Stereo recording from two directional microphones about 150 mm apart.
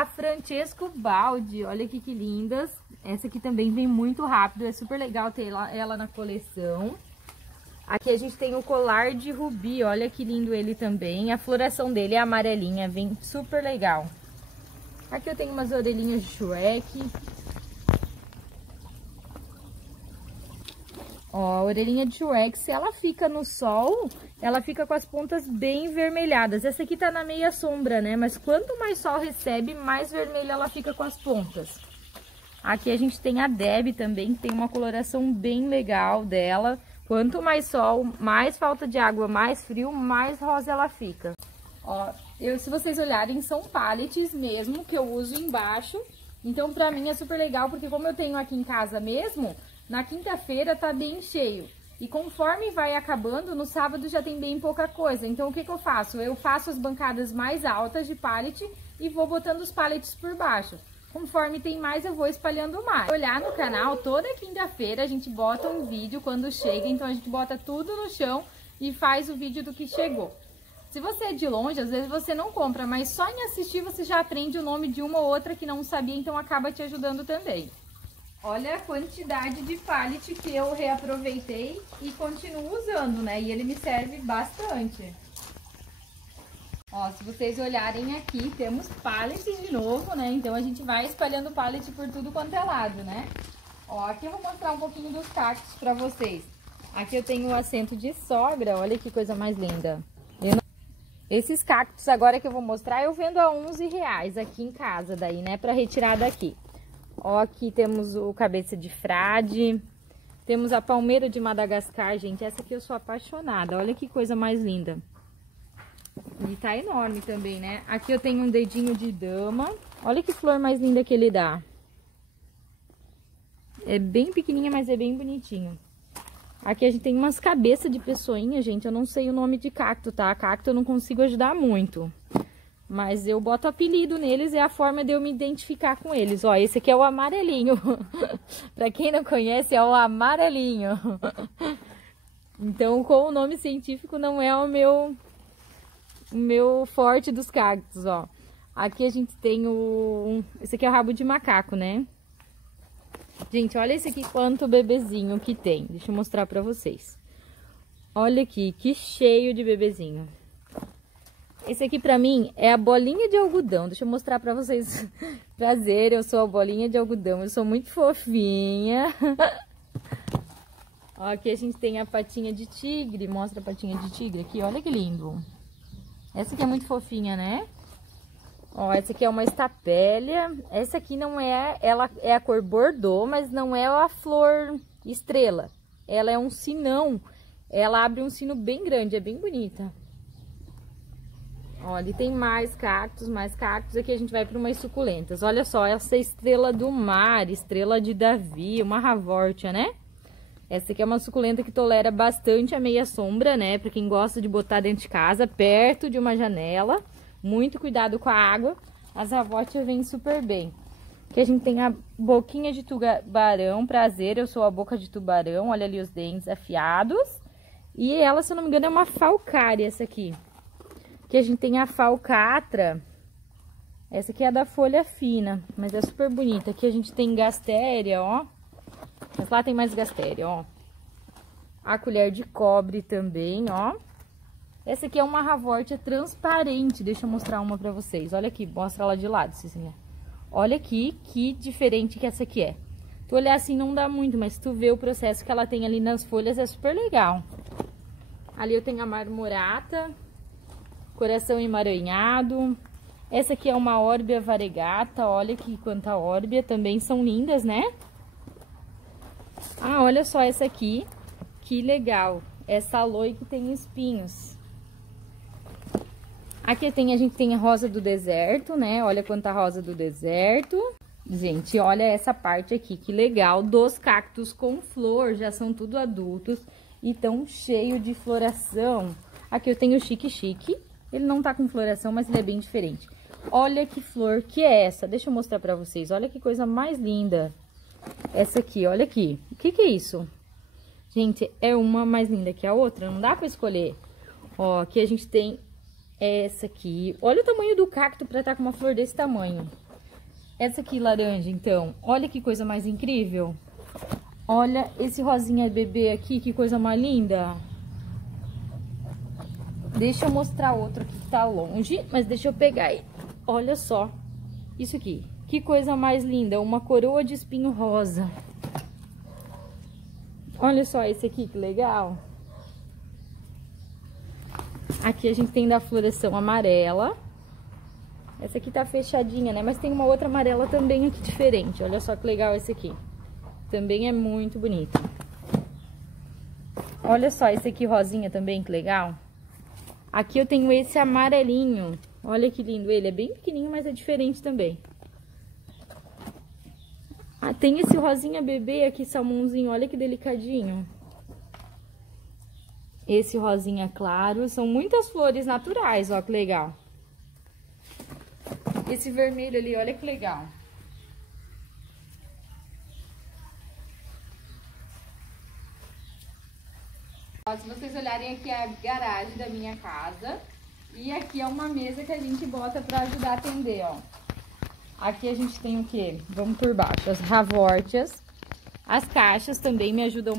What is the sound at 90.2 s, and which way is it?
A woman's voice, 25° right (ahead or behind).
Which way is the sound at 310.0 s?
30° right (ahead or behind).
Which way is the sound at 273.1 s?
45° right (ahead or behind).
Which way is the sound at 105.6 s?
40° right (ahead or behind).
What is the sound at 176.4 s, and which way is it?
A woman's voice, 25° right (ahead or behind).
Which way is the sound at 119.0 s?
50° right (ahead or behind).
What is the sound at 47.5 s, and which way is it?
A woman's voice, 20° left (ahead or behind).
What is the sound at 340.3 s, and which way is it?
A woman's voice, 50° right (ahead or behind).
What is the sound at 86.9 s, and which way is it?
A woman's voice, 20° right (ahead or behind).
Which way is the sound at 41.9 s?
10° left (ahead or behind).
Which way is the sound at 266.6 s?
40° right (ahead or behind).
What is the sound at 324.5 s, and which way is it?
Speech, 45° right (ahead or behind).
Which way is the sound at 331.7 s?
40° right (ahead or behind).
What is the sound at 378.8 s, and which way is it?
A woman's voice, 40° right (ahead or behind).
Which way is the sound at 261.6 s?
45° right (ahead or behind).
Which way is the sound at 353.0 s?
50° right (ahead or behind).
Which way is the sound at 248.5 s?
30° right (ahead or behind).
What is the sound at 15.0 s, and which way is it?
A woman's voice, 20° right (ahead or behind).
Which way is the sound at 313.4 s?
45° right (ahead or behind).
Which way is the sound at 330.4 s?
60° right (ahead or behind).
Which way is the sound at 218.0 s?
25° right (ahead or behind).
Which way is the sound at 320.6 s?
40° right (ahead or behind).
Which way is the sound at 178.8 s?
25° right (ahead or behind).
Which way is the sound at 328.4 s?
30° right (ahead or behind).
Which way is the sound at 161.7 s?
45° right (ahead or behind).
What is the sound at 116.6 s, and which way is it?
Speech, 60° right (ahead or behind).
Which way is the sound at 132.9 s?
35° right (ahead or behind).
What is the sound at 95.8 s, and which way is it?
A woman's voice, 55° right (ahead or behind).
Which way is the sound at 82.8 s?
5° right (ahead or behind).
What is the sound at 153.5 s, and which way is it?
A woman's voice, 60° right (ahead or behind).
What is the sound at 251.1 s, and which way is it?
A woman's voice, 35° right (ahead or behind).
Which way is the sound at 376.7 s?
35° right (ahead or behind).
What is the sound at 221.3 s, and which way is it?
A woman's voice, 25° right (ahead or behind).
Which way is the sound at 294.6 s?
45° right (ahead or behind).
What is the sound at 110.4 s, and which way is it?
A woman's voice, 35° right (ahead or behind).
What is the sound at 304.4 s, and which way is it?
A woman's voice, 20° right (ahead or behind).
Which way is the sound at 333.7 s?
40° right (ahead or behind).